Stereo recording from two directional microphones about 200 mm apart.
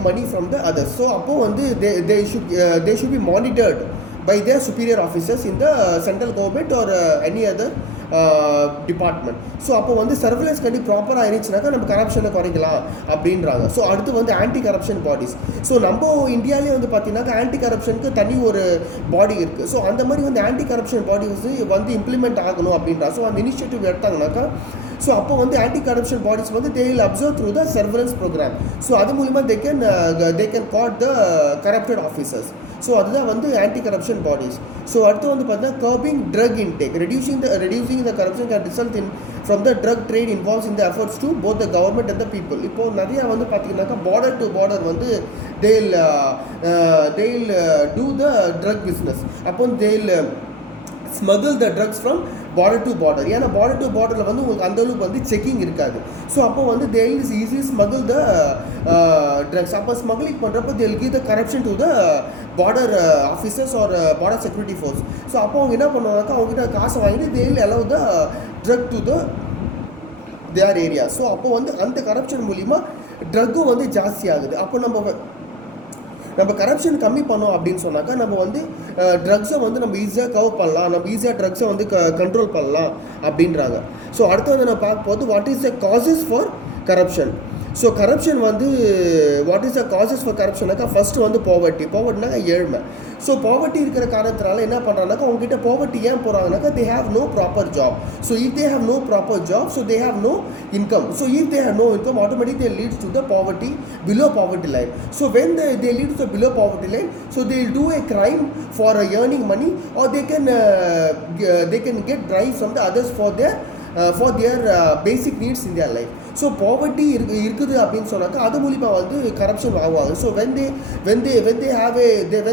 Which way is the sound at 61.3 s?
60° right (ahead or behind).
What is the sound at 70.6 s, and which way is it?
Speech, 60° right (ahead or behind).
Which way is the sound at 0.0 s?
60° right (ahead or behind).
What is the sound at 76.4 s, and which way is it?
Speech, 55° right (ahead or behind).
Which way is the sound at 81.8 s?
60° right (ahead or behind).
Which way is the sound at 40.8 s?
60° right (ahead or behind).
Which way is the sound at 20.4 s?
60° right (ahead or behind).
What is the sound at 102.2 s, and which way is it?
Speech, 60° right (ahead or behind).